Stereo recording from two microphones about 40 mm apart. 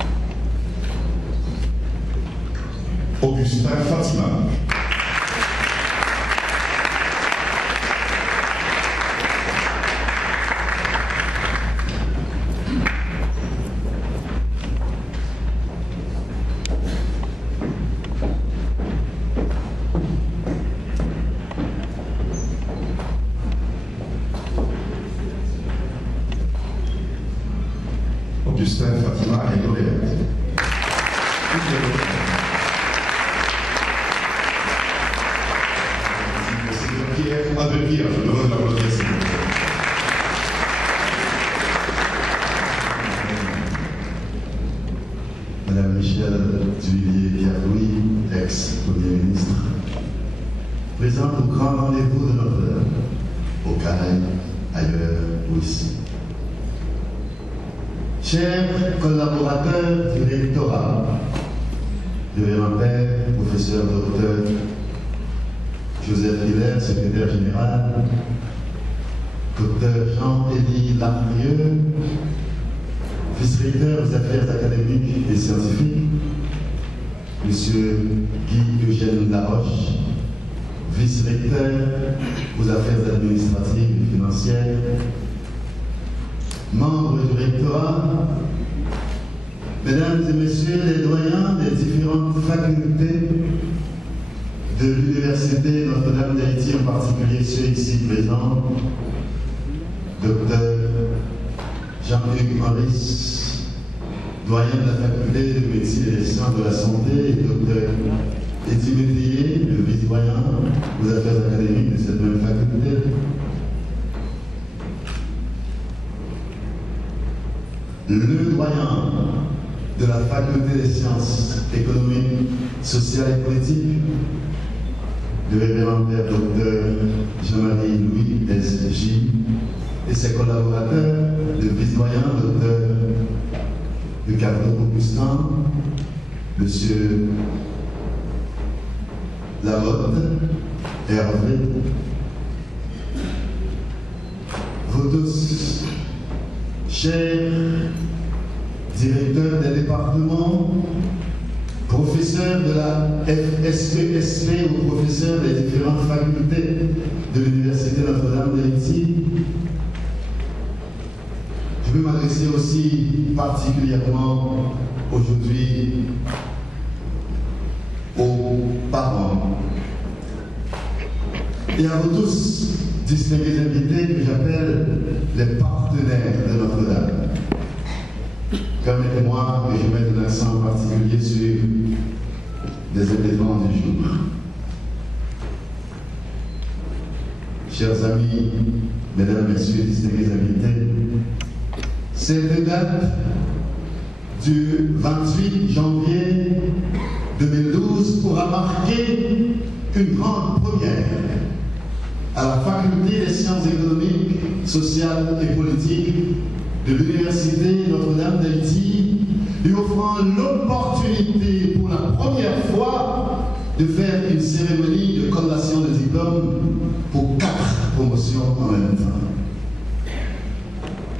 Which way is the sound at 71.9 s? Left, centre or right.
Right.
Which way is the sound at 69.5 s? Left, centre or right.
Centre.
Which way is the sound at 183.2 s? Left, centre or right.
Centre.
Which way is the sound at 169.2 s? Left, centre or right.
Centre.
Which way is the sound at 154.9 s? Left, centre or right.
Centre.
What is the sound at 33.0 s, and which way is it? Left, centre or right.
Applause, centre.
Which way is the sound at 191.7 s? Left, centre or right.
Centre.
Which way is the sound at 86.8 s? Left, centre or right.
Centre.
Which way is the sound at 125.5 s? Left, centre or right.
Centre.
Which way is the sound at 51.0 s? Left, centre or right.
Centre.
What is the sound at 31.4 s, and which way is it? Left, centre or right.
Applause, centre.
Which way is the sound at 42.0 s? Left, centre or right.
Centre.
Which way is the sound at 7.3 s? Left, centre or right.
Centre.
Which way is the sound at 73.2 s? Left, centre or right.
Centre.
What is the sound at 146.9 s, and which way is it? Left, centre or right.
A man's voice, centre.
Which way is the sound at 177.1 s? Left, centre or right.
Right.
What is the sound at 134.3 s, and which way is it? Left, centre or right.
A man's voice, centre.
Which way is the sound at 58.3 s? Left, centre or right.
Centre.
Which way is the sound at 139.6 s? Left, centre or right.
Centre.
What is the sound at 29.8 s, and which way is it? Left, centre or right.
A man's voice, centre.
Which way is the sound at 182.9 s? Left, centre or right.
Centre.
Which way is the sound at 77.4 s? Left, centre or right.
Centre.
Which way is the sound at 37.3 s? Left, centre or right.
Centre.